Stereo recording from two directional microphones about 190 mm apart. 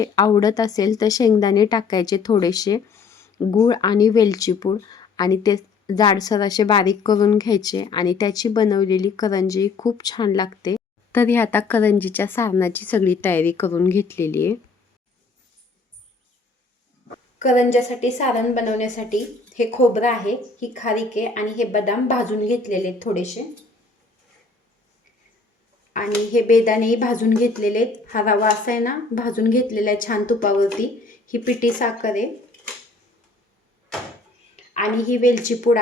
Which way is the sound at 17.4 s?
40° left (ahead or behind).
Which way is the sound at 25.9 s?
45° left (ahead or behind).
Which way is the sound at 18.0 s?
40° left (ahead or behind).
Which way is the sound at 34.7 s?
40° left (ahead or behind).